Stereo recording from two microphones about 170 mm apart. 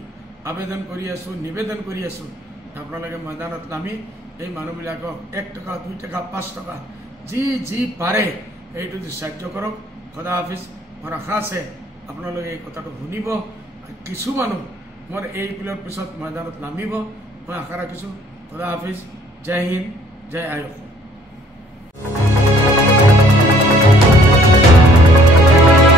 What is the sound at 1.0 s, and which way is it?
A man's voice, 15° right (ahead or behind).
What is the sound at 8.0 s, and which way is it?
A man's voice, 15° right (ahead or behind).